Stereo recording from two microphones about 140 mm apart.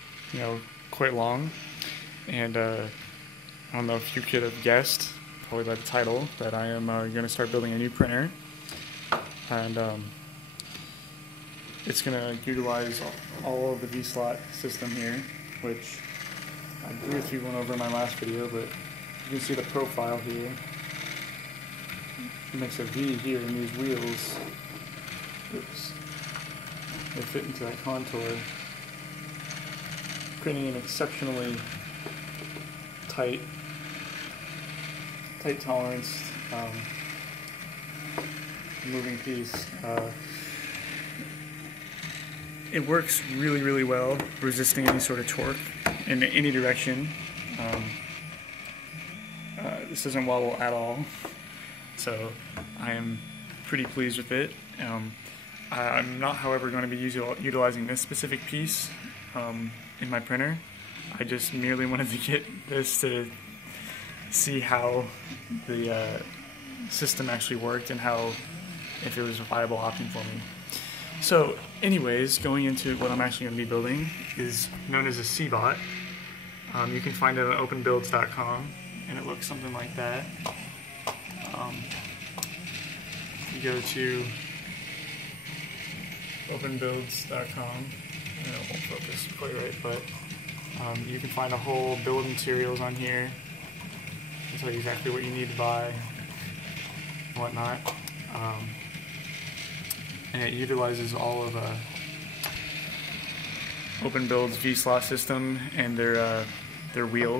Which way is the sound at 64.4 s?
25° left (ahead or behind).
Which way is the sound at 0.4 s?
25° left (ahead or behind).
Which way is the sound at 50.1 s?
5° left (ahead or behind).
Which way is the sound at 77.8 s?
35° left (ahead or behind).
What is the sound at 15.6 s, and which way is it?
Speech, 10° left (ahead or behind).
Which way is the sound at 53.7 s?
5° left (ahead or behind).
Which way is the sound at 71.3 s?
20° left (ahead or behind).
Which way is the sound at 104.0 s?
25° left (ahead or behind).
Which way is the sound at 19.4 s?
45° left (ahead or behind).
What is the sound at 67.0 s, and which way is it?
Speech, 25° left (ahead or behind).